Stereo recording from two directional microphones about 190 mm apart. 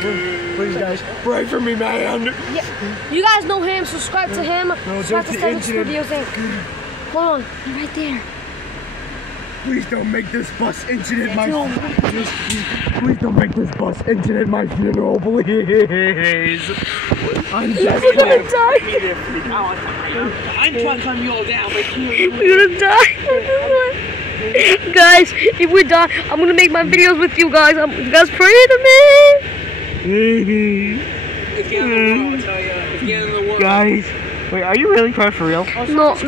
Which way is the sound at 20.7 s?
30° right (ahead or behind).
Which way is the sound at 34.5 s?
20° right (ahead or behind).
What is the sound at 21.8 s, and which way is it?
A man's voice, 10° left (ahead or behind).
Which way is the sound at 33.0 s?
25° right (ahead or behind).